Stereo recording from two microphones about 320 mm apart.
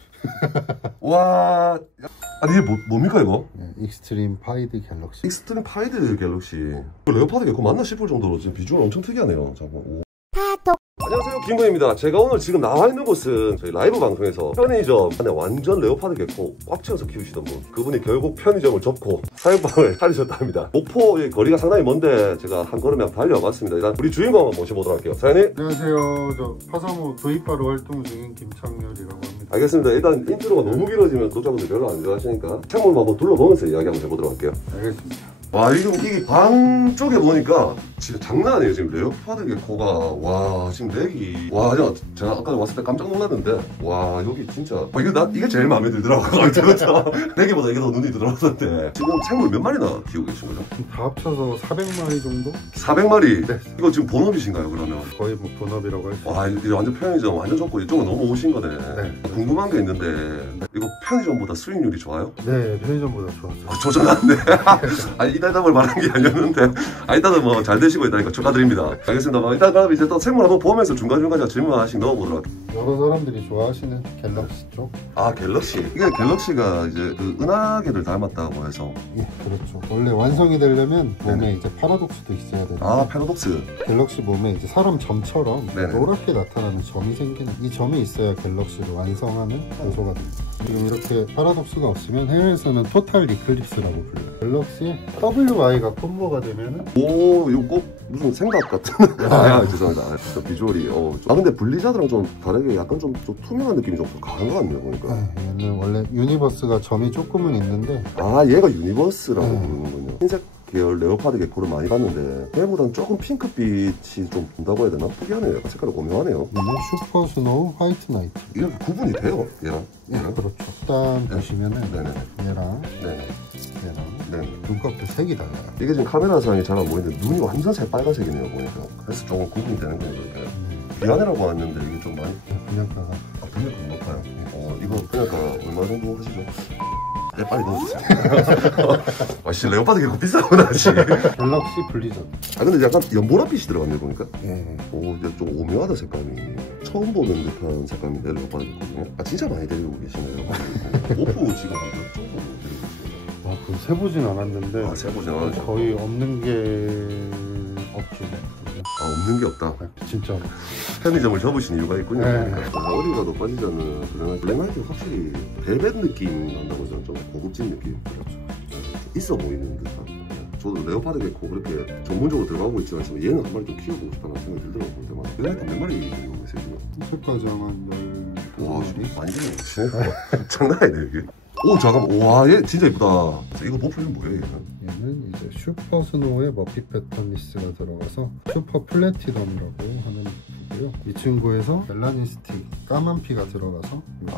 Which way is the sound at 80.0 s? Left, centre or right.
Left.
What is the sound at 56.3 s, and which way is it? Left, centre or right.
Speech, centre.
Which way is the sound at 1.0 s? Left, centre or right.
Centre.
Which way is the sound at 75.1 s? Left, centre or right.
Centre.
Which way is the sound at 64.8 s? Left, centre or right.
Centre.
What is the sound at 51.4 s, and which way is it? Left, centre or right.
Speech, centre.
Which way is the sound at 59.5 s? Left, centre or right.
Centre.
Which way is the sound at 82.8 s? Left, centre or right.
Centre.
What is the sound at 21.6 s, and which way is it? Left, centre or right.
Speech, centre.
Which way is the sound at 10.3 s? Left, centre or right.
Centre.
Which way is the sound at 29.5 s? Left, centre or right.
Centre.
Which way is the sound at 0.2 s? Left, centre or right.
Left.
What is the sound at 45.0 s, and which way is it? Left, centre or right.
A man's voice, centre.